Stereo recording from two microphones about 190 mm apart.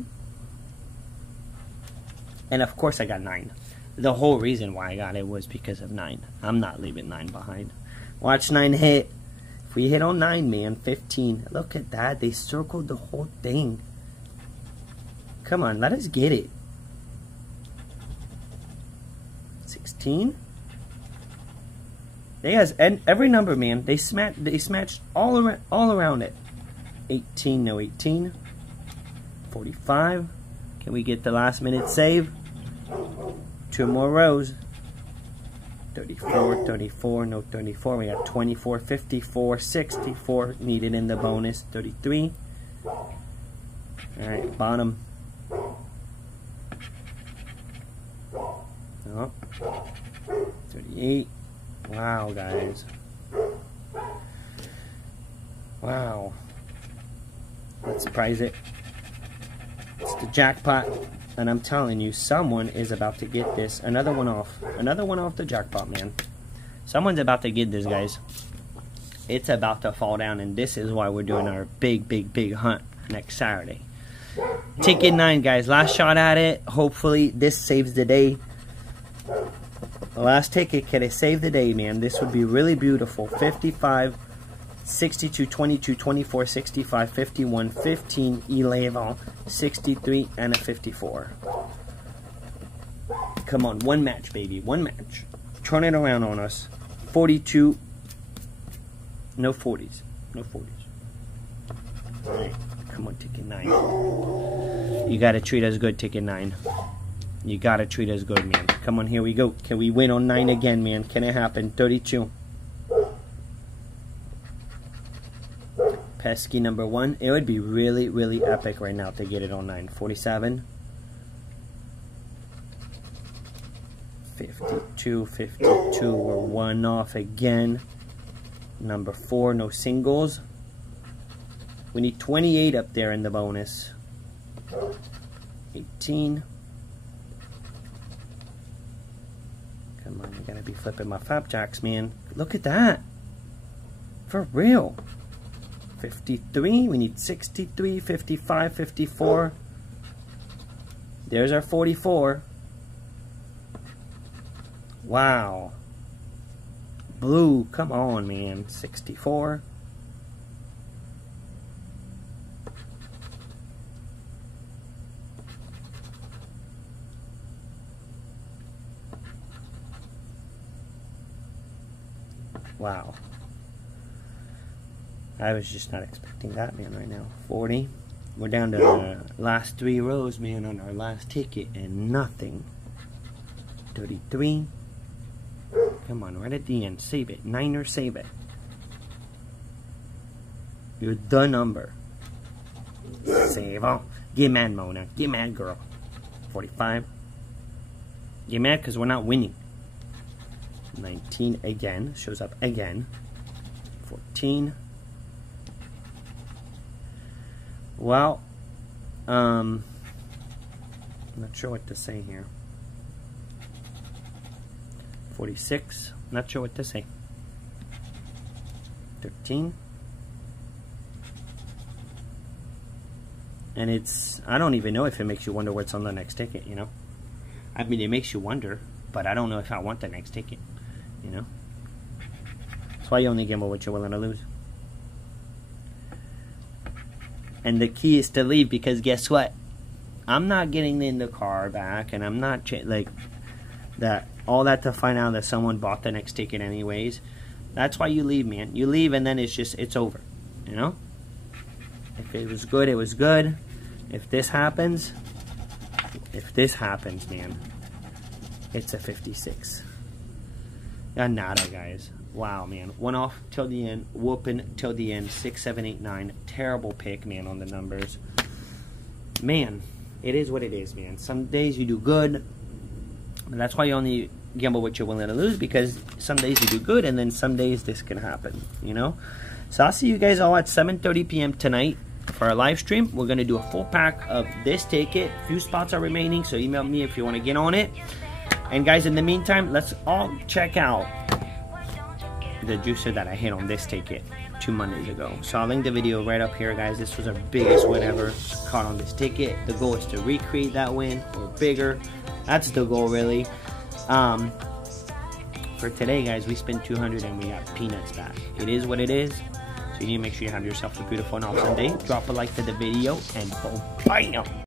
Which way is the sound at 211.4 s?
15° left (ahead or behind).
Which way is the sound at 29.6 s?
15° left (ahead or behind).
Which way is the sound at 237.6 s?
10° left (ahead or behind).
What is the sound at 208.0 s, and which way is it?
Speech, 10° left (ahead or behind).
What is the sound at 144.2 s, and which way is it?
Speech, 15° left (ahead or behind).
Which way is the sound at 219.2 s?
15° left (ahead or behind).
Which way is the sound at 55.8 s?
15° left (ahead or behind).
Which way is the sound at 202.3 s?
15° left (ahead or behind).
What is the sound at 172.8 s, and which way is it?
Speech, 15° left (ahead or behind).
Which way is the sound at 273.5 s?
10° left (ahead or behind).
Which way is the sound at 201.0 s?
15° left (ahead or behind).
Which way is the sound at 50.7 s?
15° left (ahead or behind).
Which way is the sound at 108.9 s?
15° left (ahead or behind).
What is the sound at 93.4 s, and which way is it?
Speech, 15° left (ahead or behind).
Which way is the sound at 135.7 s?
15° left (ahead or behind).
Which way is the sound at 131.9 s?
20° left (ahead or behind).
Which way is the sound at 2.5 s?
15° left (ahead or behind).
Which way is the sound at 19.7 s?
15° left (ahead or behind).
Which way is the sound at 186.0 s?
5° left (ahead or behind).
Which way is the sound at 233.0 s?
20° left (ahead or behind).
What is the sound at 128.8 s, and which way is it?
Speech, 15° left (ahead or behind).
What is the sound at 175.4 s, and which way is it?
Speech, 15° left (ahead or behind).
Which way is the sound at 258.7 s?
15° left (ahead or behind).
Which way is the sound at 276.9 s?
5° left (ahead or behind).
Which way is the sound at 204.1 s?
15° left (ahead or behind).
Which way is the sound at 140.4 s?
15° left (ahead or behind).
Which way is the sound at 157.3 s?
15° left (ahead or behind).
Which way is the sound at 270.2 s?
10° left (ahead or behind).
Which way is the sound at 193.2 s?
15° left (ahead or behind).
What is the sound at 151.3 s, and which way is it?
Speech, 20° left (ahead or behind).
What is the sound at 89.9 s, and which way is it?
Speech, 15° left (ahead or behind).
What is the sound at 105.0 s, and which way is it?
Speech, centre (ahead or behind).